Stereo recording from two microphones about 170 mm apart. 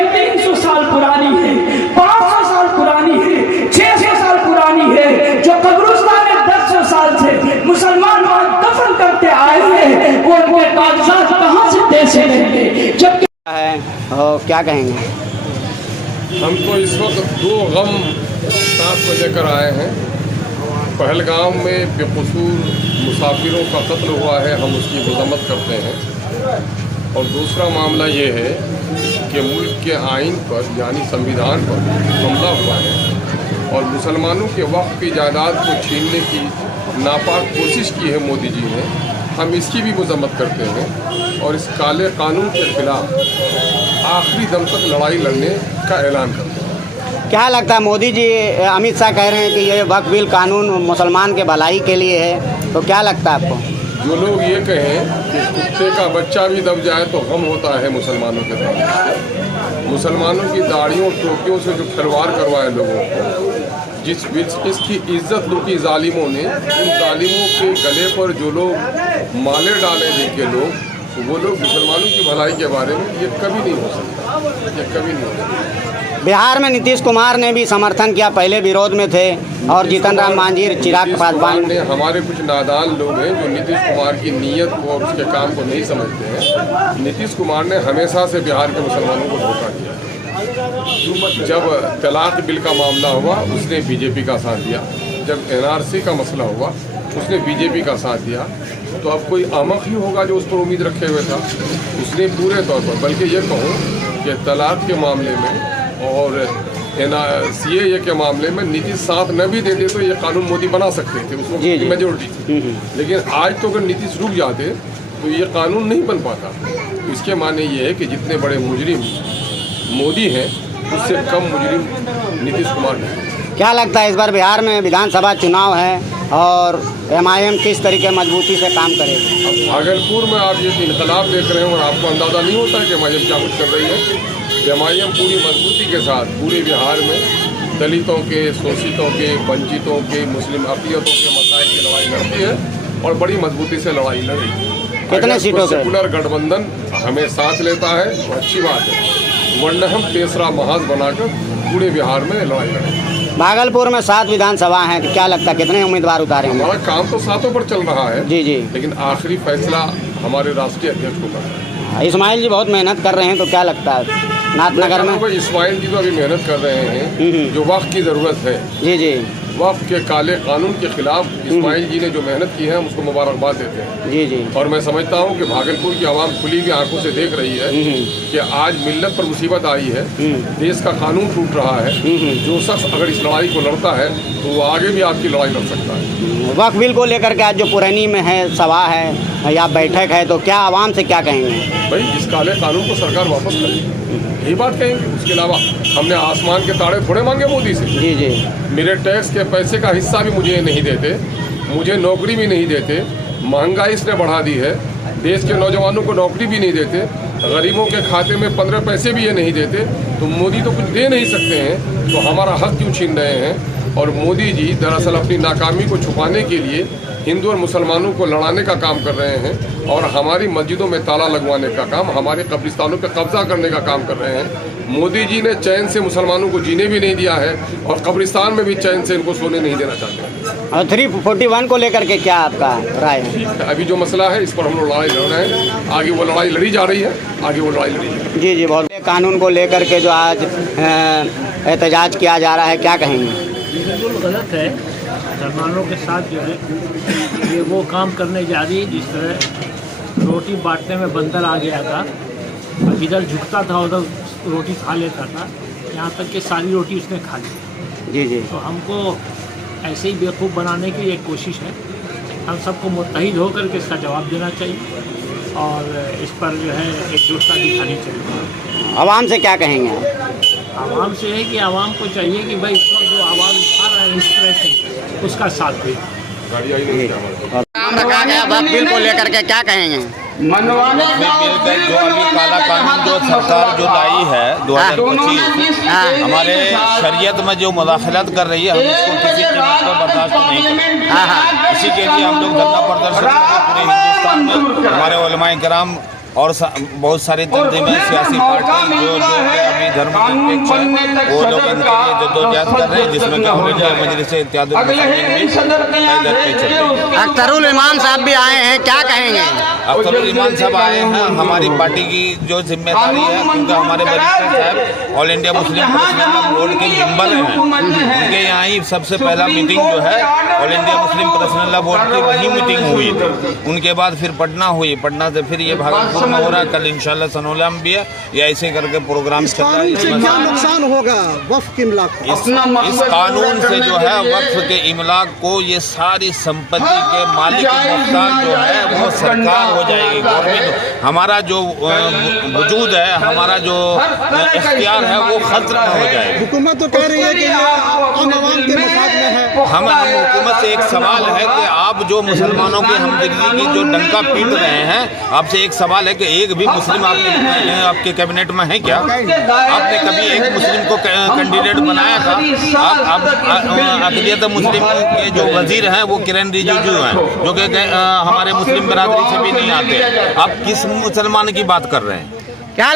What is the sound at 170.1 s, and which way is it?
Speech, centre (ahead or behind).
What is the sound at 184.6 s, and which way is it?
Speech, centre (ahead or behind).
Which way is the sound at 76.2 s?
20° left (ahead or behind).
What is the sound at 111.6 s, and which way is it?
Speech, 25° left (ahead or behind).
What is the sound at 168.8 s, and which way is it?
Speech, 25° left (ahead or behind).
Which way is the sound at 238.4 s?
20° left (ahead or behind).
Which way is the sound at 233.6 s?
Centre (ahead or behind).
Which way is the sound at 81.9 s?
Centre (ahead or behind).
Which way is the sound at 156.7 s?
Centre (ahead or behind).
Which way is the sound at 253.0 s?
Centre (ahead or behind).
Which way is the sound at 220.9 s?
Centre (ahead or behind).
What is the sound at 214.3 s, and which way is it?
A man's voice, centre (ahead or behind).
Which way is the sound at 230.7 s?
25° left (ahead or behind).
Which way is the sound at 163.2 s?
30° left (ahead or behind).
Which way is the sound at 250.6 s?
5° left (ahead or behind).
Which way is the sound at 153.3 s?
20° left (ahead or behind).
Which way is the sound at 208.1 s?
5° left (ahead or behind).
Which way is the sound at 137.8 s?
Centre (ahead or behind).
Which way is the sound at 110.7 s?
Centre (ahead or behind).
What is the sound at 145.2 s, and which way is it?
Speech, 25° left (ahead or behind).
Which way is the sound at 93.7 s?
Centre (ahead or behind).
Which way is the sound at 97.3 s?
Centre (ahead or behind).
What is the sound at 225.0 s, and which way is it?
A man's voice, 5° left (ahead or behind).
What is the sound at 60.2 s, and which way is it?
A man's voice, centre (ahead or behind).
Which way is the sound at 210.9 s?
Centre (ahead or behind).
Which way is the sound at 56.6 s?
Centre (ahead or behind).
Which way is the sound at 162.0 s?
35° left (ahead or behind).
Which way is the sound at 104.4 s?
Centre (ahead or behind).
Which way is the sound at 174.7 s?
Centre (ahead or behind).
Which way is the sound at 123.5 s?
25° left (ahead or behind).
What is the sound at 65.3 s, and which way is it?
A man's voice, centre (ahead or behind).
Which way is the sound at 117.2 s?
Centre (ahead or behind).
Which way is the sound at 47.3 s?
20° left (ahead or behind).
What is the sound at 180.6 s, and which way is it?
Speech, centre (ahead or behind).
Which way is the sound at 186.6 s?
20° left (ahead or behind).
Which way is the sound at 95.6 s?
Centre (ahead or behind).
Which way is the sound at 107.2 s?
Centre (ahead or behind).